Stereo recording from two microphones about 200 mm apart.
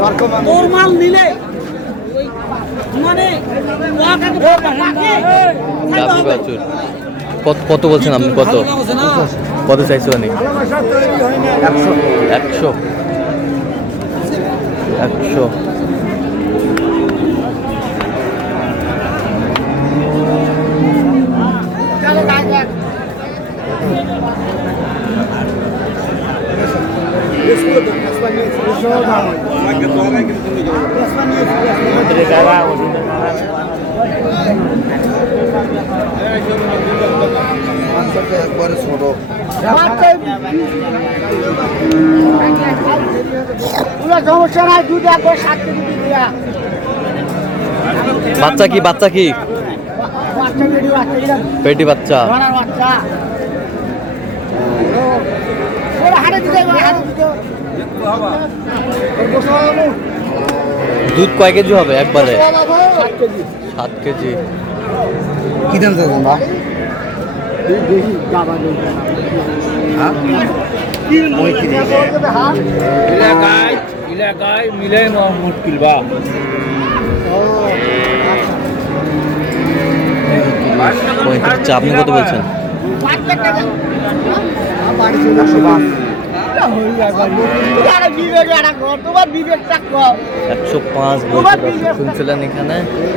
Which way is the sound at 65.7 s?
50° right (ahead or behind).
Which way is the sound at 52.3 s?
35° right (ahead or behind).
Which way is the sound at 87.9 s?
30° right (ahead or behind).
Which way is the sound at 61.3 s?
5° right (ahead or behind).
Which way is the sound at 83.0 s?
35° right (ahead or behind).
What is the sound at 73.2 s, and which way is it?
Speech, 50° left (ahead or behind).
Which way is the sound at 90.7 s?
10° right (ahead or behind).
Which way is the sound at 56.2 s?
45° right (ahead or behind).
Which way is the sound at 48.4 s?
5° right (ahead or behind).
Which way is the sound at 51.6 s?
5° right (ahead or behind).